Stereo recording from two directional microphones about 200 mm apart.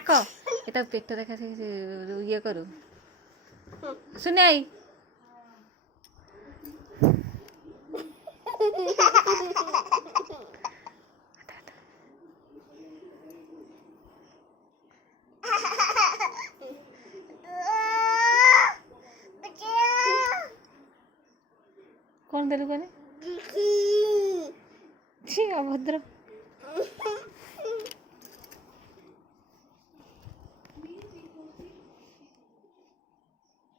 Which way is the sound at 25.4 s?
30° right (ahead or behind).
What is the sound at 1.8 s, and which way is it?
Speech, 60° right (ahead or behind).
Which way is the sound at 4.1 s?
60° right (ahead or behind).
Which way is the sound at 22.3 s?
40° right (ahead or behind).